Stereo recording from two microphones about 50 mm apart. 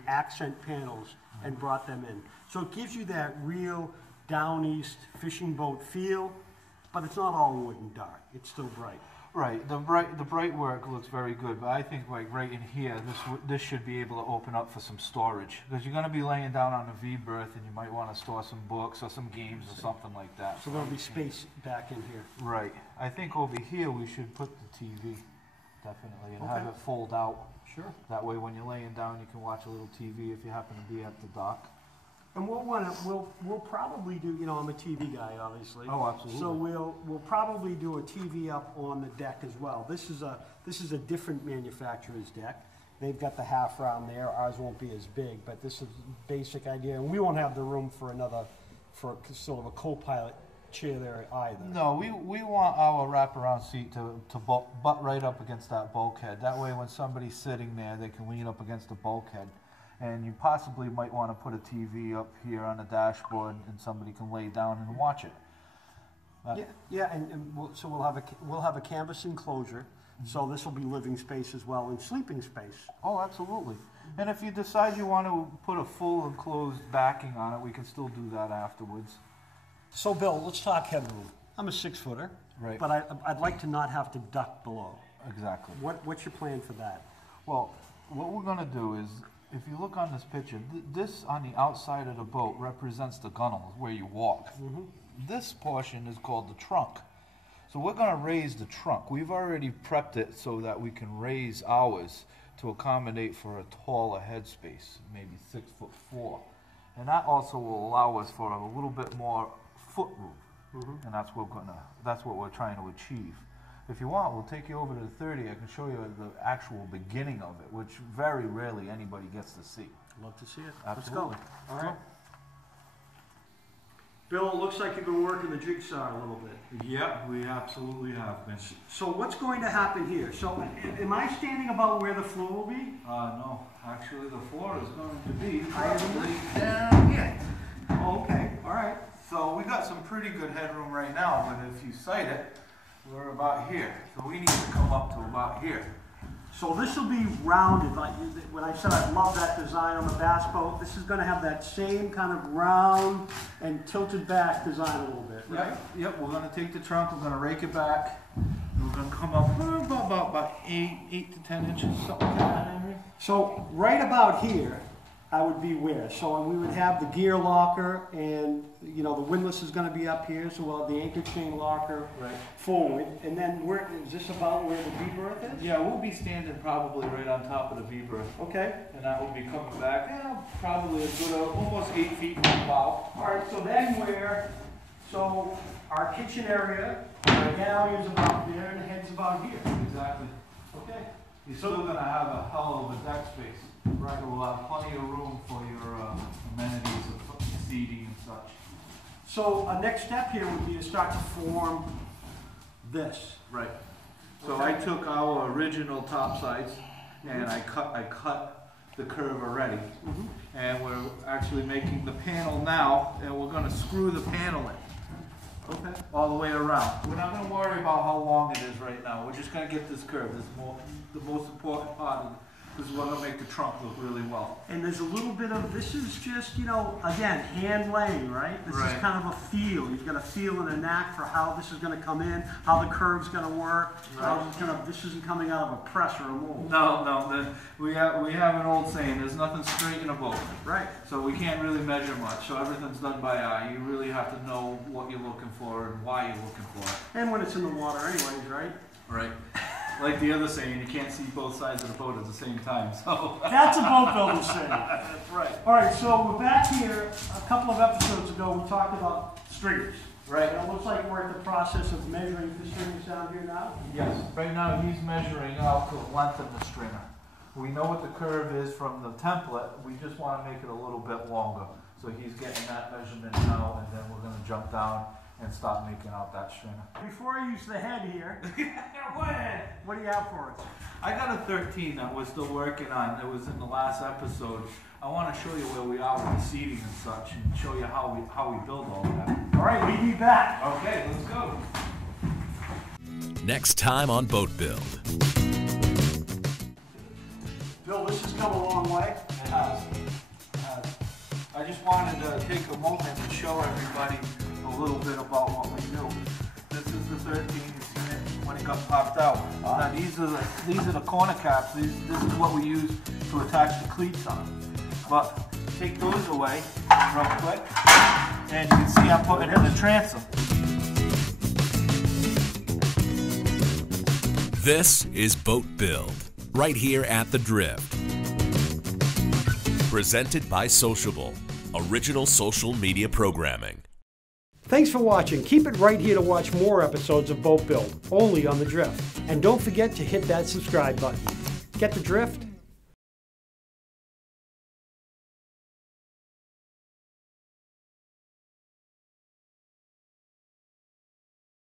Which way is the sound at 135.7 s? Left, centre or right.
Centre.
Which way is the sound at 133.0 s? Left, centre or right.
Centre.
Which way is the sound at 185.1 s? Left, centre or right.
Centre.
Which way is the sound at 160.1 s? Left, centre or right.
Left.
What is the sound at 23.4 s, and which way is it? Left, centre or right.
Speech, left.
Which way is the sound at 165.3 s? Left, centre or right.
Right.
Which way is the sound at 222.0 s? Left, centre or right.
Centre.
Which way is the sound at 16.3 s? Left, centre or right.
Centre.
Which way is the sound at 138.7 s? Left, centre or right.
Centre.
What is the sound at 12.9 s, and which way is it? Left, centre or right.
A man's voice, centre.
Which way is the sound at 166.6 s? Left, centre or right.
Right.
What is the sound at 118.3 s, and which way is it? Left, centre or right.
Speech, centre.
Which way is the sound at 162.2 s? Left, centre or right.
Centre.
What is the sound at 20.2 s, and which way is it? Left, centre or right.
Speech, centre.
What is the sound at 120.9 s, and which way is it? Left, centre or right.
Speech, centre.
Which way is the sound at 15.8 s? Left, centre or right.
Left.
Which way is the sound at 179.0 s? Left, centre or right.
Left.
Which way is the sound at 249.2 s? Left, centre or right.
Centre.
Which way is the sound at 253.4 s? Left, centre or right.
Left.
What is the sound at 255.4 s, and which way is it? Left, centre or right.
Speech, left.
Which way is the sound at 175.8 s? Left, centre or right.
Left.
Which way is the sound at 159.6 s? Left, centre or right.
Centre.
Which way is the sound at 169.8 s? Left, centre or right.
Right.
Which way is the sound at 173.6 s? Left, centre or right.
Right.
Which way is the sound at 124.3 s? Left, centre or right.
Centre.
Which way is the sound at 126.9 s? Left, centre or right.
Centre.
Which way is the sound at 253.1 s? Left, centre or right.
Left.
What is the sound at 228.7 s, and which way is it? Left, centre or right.
Speech, centre.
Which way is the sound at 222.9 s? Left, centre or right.
Centre.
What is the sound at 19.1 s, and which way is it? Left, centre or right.
A man's voice, centre.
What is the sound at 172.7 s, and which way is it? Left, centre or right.
Speech, centre.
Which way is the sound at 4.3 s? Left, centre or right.
Centre.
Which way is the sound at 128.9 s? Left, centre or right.
Centre.